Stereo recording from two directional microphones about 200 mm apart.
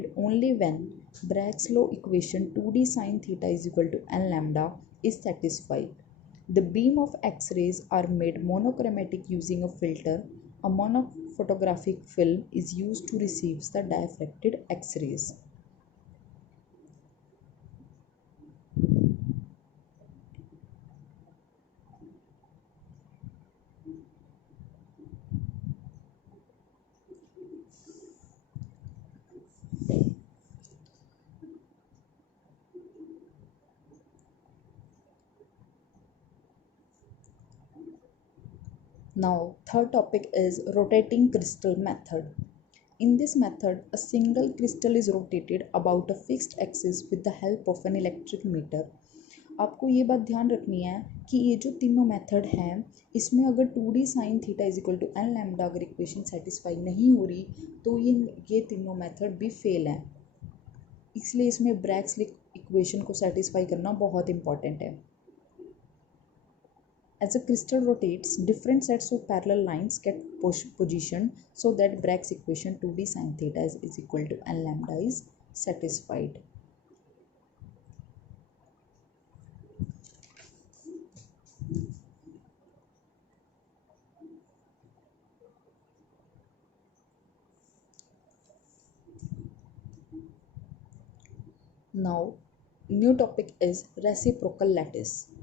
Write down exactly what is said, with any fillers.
only when Bragg's law equation two d sine theta is equal to n lambda is satisfied. The beam of X-rays are made monochromatic using a filter. A monophotographic film is used to receive the diffracted X-rays. Now, third topic is rotating crystal method. In this method, a single crystal is rotated about a fixed axis with the help of an electric meter. आपको ये बात ध्यान रखनी है कि ये जो तीनों मेथड हैं, इसमें अगर to D sine theta is equal to N lambda अगर इक्वेशन सेटिस्फाई नहीं हो रही तो ये ये तीनों मेथड भी फेल हैं. इसलिए इसमें ब्रैग्स इक्वेशन को सेटिस्फाई करना बहुत इंपॉर्टेंट है. As a crystal rotates, different sets of parallel lines get positioned so that Bragg's equation two d sine theta is, is equal to n lambda is satisfied. Now, new topic is reciprocal lattice.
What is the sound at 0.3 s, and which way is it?
Speech, 40° left (ahead or behind).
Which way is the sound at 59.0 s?
40° left (ahead or behind).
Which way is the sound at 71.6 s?
40° left (ahead or behind).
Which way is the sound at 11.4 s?
35° left (ahead or behind).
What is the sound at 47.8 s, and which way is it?
A woman's voice, 40° left (ahead or behind).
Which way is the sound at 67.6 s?
40° left (ahead or behind).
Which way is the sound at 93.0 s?
40° left (ahead or behind).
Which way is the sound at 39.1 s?
40° left (ahead or behind).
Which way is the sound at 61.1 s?
40° left (ahead or behind).